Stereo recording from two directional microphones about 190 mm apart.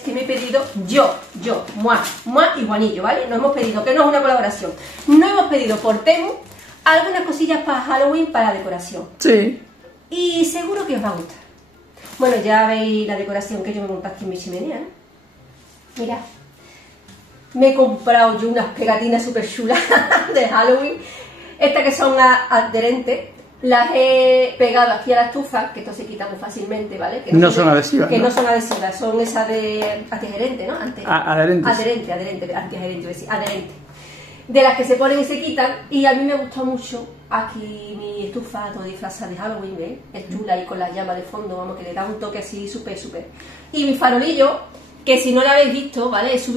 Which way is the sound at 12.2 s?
Centre (ahead or behind).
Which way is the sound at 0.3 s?
5° right (ahead or behind).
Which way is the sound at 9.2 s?
15° right (ahead or behind).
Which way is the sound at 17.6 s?
15° right (ahead or behind).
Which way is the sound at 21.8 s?
15° right (ahead or behind).